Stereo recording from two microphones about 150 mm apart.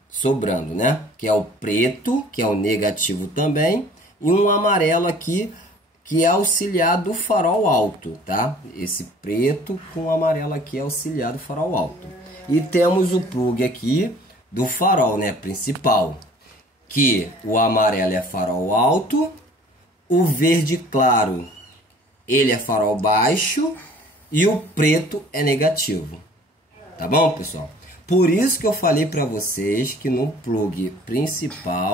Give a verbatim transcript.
sobrando, né? Que é o preto, que é o negativo também, e um amarelo aqui, que é auxiliar do farol alto, tá? Esse preto com amarelo aqui é auxiliar do farol alto. E temos o plug aqui do farol, né? Principal, que o amarelo é farol alto, o verde claro, ele é farol baixo, e o preto é negativo. Tá bom, pessoal? Por isso que eu falei para vocês que no plug principal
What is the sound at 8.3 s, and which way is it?
Speech, 70° left (ahead or behind).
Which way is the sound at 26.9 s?
75° left (ahead or behind).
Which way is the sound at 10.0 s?
70° left (ahead or behind).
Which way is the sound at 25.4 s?
85° left.